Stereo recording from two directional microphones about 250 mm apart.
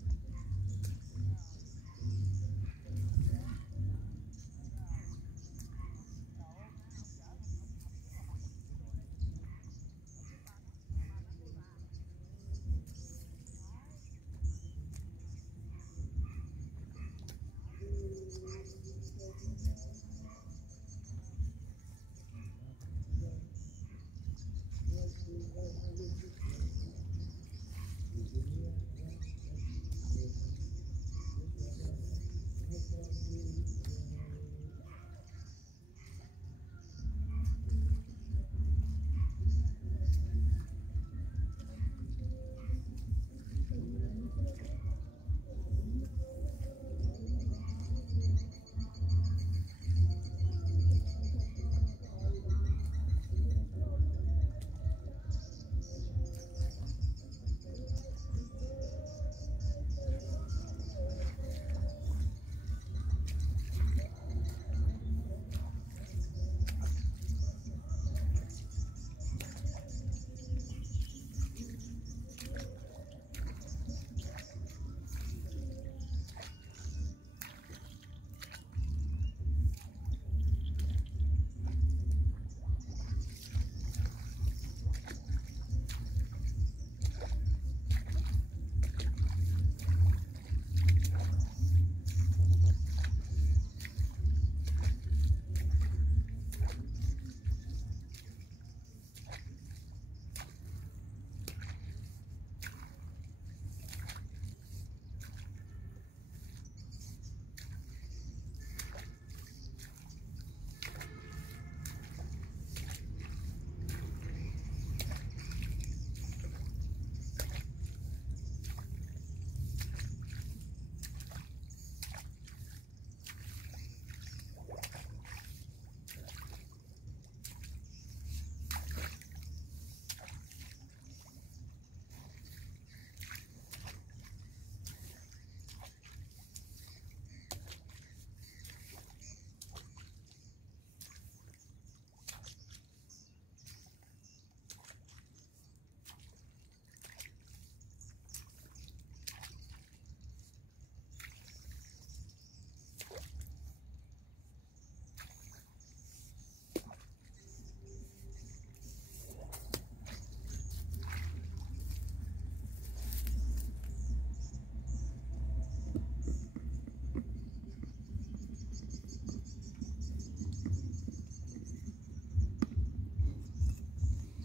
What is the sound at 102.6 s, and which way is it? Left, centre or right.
Drip, right.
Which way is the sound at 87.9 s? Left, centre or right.
Right.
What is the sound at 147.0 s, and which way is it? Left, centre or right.
Trickle, right.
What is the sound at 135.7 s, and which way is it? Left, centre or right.
Dog, right.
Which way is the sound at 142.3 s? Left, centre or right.
Right.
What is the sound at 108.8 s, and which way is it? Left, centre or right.
Music, right.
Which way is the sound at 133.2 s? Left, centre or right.
Right.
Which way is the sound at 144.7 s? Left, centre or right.
Right.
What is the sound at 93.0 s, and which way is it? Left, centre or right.
Music, right.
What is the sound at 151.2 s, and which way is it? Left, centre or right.
Trickle, right.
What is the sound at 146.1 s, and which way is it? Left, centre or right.
Drip, right.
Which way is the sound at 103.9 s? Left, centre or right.
Right.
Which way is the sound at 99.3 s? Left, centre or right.
Right.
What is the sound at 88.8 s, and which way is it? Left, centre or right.
Boat, right.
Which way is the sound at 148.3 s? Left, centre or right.
Right.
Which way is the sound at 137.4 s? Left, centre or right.
Right.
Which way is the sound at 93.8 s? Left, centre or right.
Right.